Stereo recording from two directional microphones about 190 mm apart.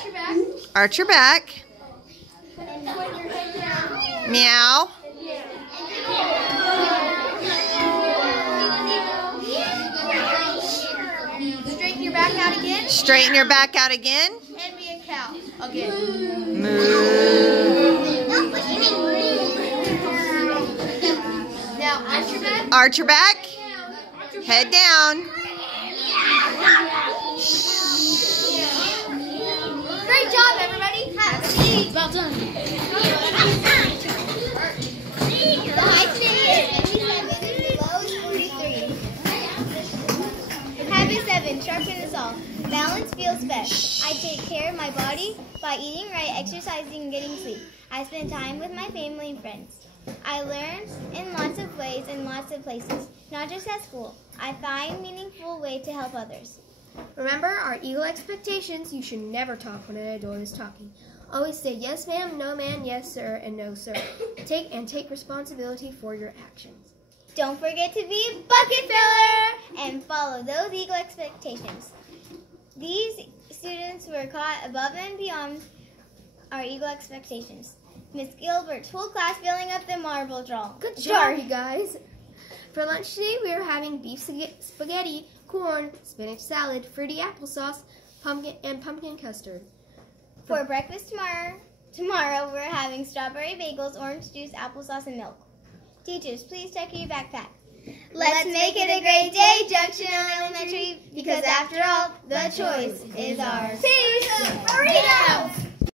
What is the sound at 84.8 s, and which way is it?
A woman's voice, 20° right (ahead or behind).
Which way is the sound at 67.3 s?
5° left (ahead or behind).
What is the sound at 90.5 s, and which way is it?
A woman's voice, 5° left (ahead or behind).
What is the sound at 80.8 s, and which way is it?
A child's voice, 20° right (ahead or behind).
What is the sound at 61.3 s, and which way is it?
A woman's voice, 20° right (ahead or behind).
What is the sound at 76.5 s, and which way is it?
A child's voice, 5° left (ahead or behind).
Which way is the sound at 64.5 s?
20° right (ahead or behind).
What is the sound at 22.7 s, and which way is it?
A woman's voice, 5° right (ahead or behind).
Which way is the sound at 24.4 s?
Centre (ahead or behind).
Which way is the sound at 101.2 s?
10° right (ahead or behind).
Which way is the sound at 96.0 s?
5° left (ahead or behind).